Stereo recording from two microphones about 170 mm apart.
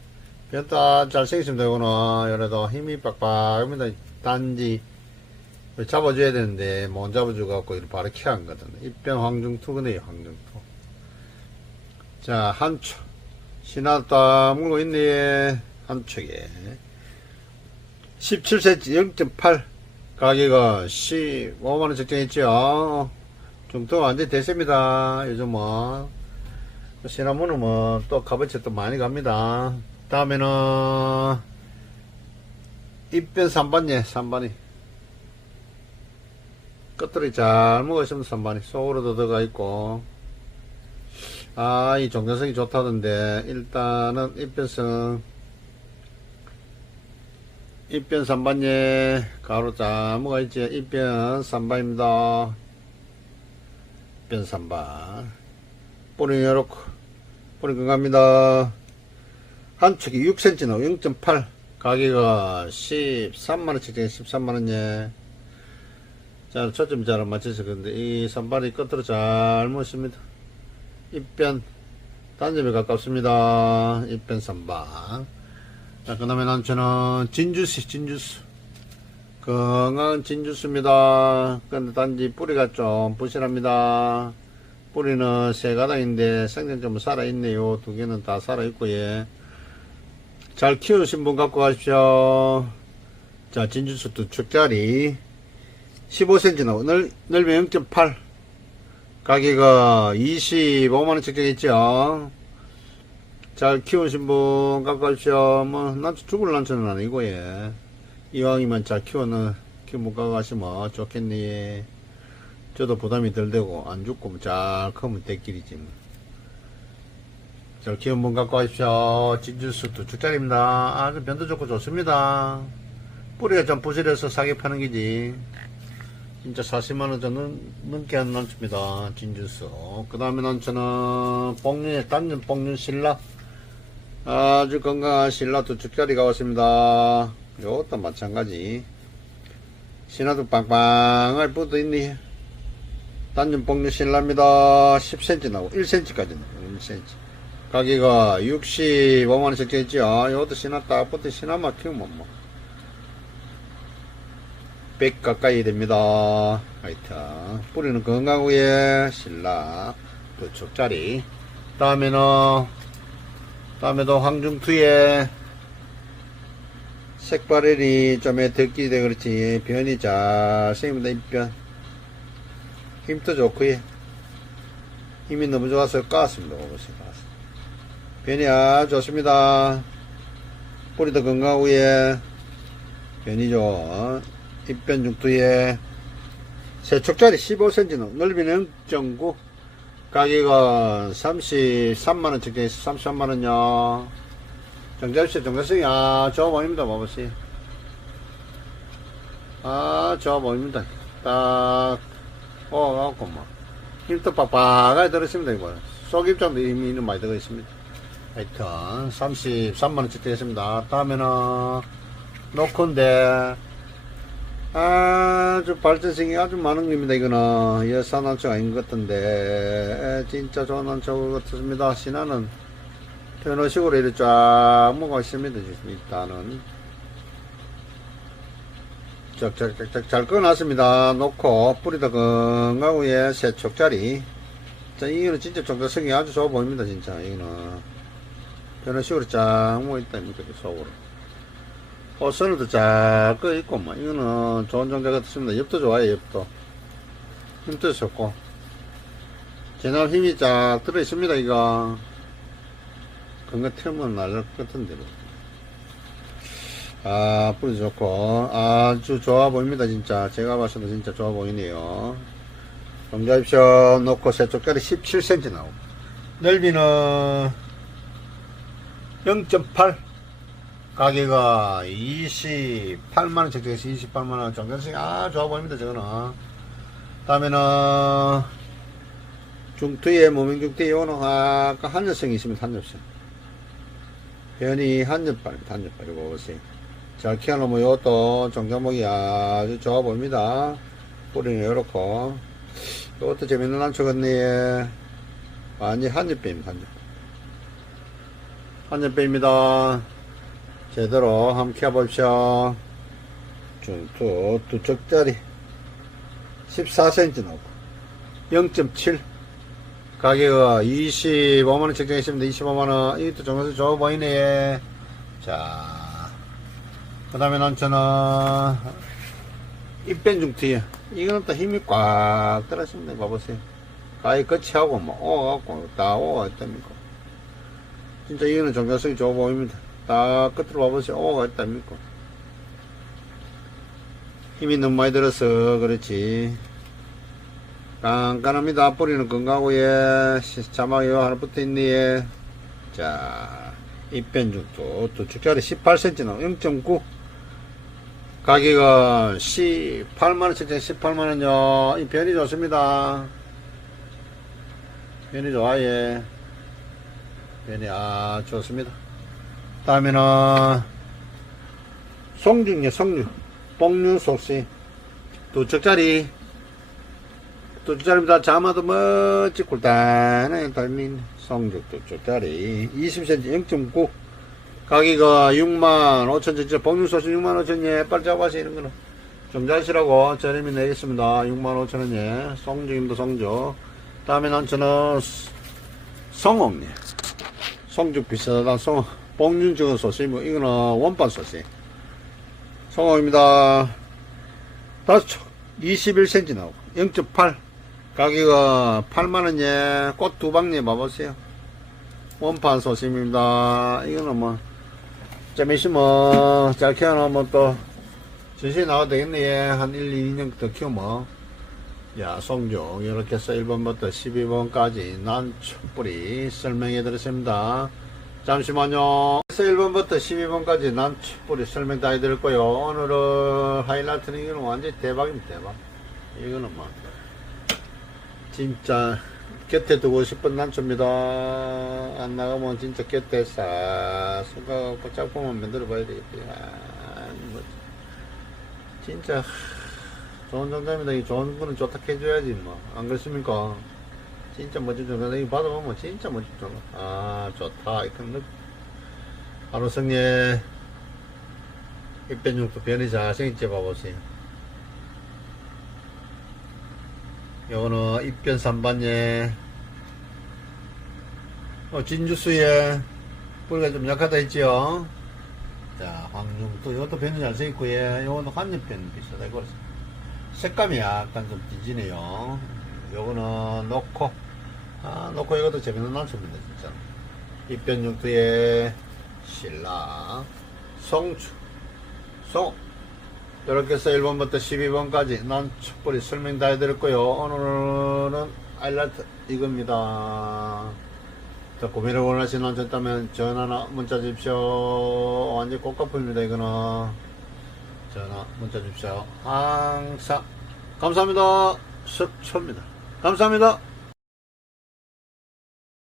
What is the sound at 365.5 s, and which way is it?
Speech, centre (ahead or behind).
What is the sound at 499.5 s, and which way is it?
Speech, centre (ahead or behind).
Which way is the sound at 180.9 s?
Centre (ahead or behind).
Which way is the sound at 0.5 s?
Centre (ahead or behind).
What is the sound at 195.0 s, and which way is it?
Speech, centre (ahead or behind).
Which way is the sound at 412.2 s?
5° right (ahead or behind).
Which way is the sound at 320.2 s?
5° left (ahead or behind).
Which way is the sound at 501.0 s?
Centre (ahead or behind).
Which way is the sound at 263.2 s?
Centre (ahead or behind).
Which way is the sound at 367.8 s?
Centre (ahead or behind).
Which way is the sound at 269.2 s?
5° right (ahead or behind).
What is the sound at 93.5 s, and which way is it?
Speech, centre (ahead or behind).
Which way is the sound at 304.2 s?
15° right (ahead or behind).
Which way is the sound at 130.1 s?
Centre (ahead or behind).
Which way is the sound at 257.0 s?
Centre (ahead or behind).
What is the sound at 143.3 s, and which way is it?
Speech, centre (ahead or behind).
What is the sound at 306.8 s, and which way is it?
Speech, 20° right (ahead or behind).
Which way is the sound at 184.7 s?
5° left (ahead or behind).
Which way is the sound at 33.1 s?
5° left (ahead or behind).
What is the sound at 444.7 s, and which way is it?
Speech, 5° right (ahead or behind).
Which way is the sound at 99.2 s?
5° right (ahead or behind).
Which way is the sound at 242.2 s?
Centre (ahead or behind).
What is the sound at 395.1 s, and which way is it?
Speech, 5° right (ahead or behind).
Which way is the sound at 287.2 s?
Centre (ahead or behind).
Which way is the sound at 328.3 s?
Centre (ahead or behind).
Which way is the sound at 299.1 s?
10° right (ahead or behind).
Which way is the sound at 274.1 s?
5° right (ahead or behind).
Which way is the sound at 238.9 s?
Centre (ahead or behind).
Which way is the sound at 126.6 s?
5° left (ahead or behind).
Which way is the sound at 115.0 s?
Centre (ahead or behind).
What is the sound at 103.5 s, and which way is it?
Speech, centre (ahead or behind).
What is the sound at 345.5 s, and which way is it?
Speech, 10° right (ahead or behind).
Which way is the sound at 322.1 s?
5° right (ahead or behind).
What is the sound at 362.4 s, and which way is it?
Speech, 20° right (ahead or behind).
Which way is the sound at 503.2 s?
Centre (ahead or behind).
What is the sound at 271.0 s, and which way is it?
Speech, centre (ahead or behind).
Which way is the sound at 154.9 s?
Centre (ahead or behind).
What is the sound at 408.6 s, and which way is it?
Speech, 5° right (ahead or behind).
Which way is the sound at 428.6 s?
Centre (ahead or behind).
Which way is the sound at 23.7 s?
Centre (ahead or behind).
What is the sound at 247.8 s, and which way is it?
Speech, centre (ahead or behind).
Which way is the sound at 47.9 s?
Centre (ahead or behind).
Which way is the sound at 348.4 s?
Centre (ahead or behind).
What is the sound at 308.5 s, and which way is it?
Speech, 5° right (ahead or behind).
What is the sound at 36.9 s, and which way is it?
Speech, centre (ahead or behind).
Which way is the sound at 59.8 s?
10° right (ahead or behind).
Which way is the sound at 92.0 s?
Centre (ahead or behind).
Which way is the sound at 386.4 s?
5° left (ahead or behind).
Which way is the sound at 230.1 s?
Centre (ahead or behind).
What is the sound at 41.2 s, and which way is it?
Speech, centre (ahead or behind).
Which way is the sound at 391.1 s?
Centre (ahead or behind).